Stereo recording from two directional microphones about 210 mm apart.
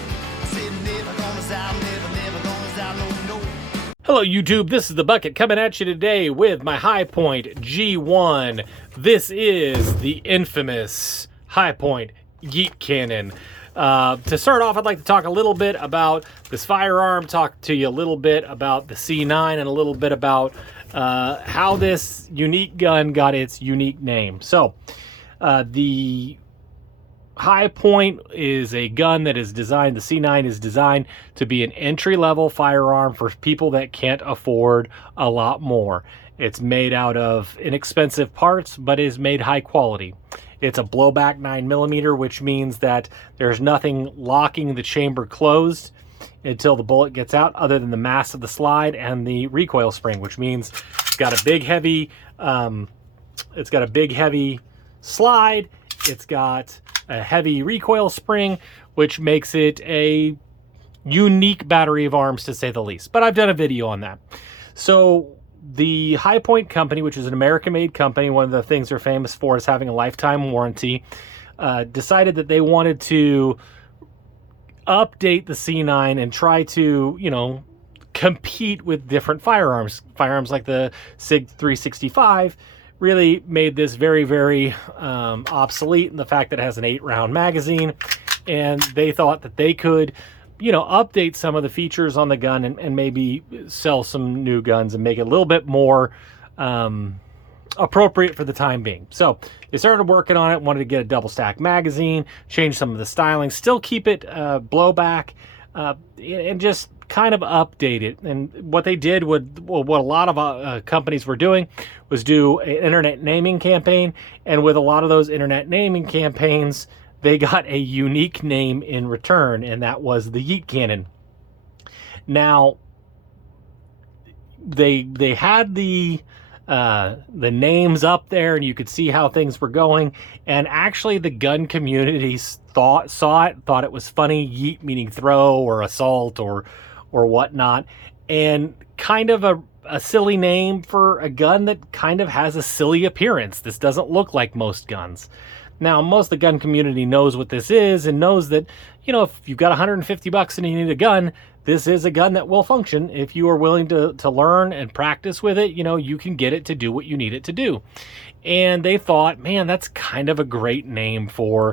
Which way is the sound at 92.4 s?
15° right (ahead or behind).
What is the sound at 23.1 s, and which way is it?
Speech, centre (ahead or behind).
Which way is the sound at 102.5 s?
5° left (ahead or behind).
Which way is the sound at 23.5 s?
20° right (ahead or behind).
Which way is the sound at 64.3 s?
15° right (ahead or behind).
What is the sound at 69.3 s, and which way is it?
Speech, 15° right (ahead or behind).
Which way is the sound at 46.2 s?
15° right (ahead or behind).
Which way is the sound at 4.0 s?
Centre (ahead or behind).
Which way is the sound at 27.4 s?
20° right (ahead or behind).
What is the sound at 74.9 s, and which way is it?
Speech, 10° right (ahead or behind).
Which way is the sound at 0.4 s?
Centre (ahead or behind).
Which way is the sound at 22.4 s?
15° right (ahead or behind).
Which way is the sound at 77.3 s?
5° right (ahead or behind).